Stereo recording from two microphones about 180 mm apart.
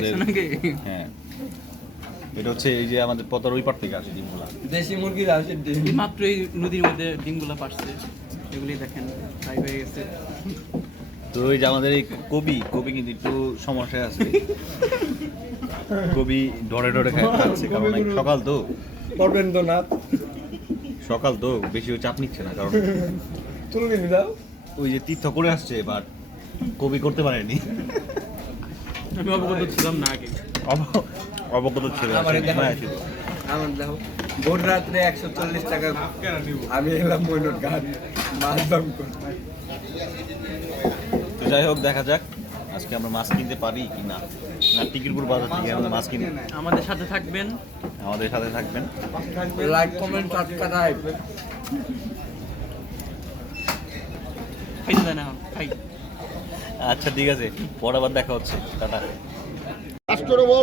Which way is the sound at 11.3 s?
25° left (ahead or behind).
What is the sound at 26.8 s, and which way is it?
Speech, 20° left (ahead or behind).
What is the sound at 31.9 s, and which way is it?
A man's voice, 40° right (ahead or behind).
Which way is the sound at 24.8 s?
25° left (ahead or behind).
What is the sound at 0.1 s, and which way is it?
Speech, 5° left (ahead or behind).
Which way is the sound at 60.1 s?
30° left (ahead or behind).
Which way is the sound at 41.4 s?
20° left (ahead or behind).